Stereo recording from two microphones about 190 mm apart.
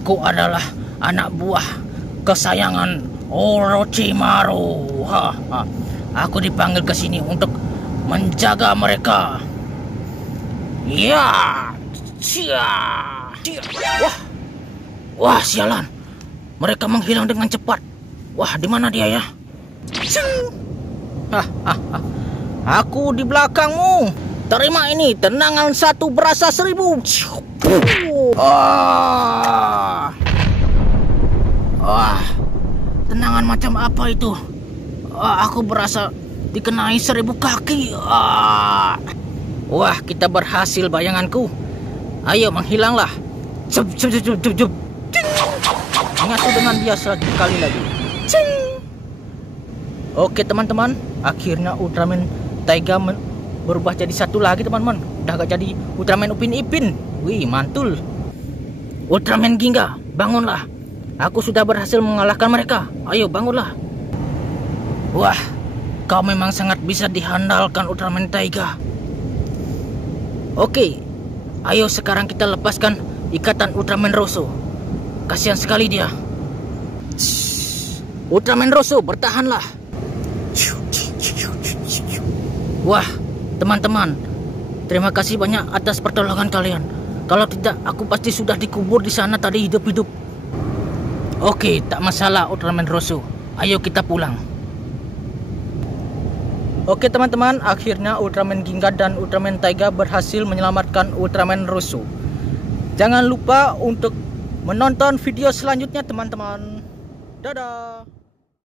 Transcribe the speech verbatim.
Aku adalah anak buah kesayangan Orochimaru. Ha, ha. Aku dipanggil ke sini untuk menjaga mereka. Ya, cia, cia. Wah, wah, sialan. Mereka menghilang dengan cepat. Wah, di mana dia ya? Hah, hah, hah. Aku di belakangmu. Terima ini, tendangan satu berasa seribu. Oh. Wah, tendangan macam apa itu? Oh, aku berasa dikenai seribu kaki. Oh. Wah, kita berhasil bayanganku. Ayo menghilanglah. Cup, cup, cup, cup, cup. Nyatu dengan dia sekali lagi. Cing. Oke teman-teman, akhirnya Ultraman Taiga berubah jadi satu lagi teman-teman. Udah gak jadi Ultraman Upin Ipin. Wih, mantul. Ultraman Ginga, bangunlah. Aku sudah berhasil mengalahkan mereka. Ayo bangunlah. Wah, kau memang sangat bisa dihandalkan Ultraman Taiga. Oke, ayo sekarang kita lepaskan ikatan Ultraman Rosso. Kasihan sekali dia. Ultraman Rosso, bertahanlah. Wah, teman-teman, terima kasih banyak atas pertolongan kalian. Kalau tidak, aku pasti sudah dikubur di sana tadi hidup-hidup. Oke, tak masalah Ultraman Rosso. Ayo kita pulang. Oke teman-teman, akhirnya Ultraman Ginga dan Ultraman Taiga berhasil menyelamatkan Ultraman Rosso. Jangan lupa untuk menonton video selanjutnya teman-teman. Dadah.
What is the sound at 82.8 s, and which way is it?
Speech, centre (ahead or behind).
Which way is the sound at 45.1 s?
Centre (ahead or behind).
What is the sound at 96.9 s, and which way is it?
Speech, 5° right (ahead or behind).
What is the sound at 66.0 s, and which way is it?
Speech, 5° right (ahead or behind).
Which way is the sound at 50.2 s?
5° right (ahead or behind).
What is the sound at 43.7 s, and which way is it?
Speech, centre (ahead or behind).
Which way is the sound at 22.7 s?
5° left (ahead or behind).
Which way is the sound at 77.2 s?
15° right (ahead or behind).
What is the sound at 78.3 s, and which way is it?
Speech, 15° right (ahead or behind).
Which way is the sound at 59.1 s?
10° right (ahead or behind).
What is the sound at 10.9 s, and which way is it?
Speech, centre (ahead or behind).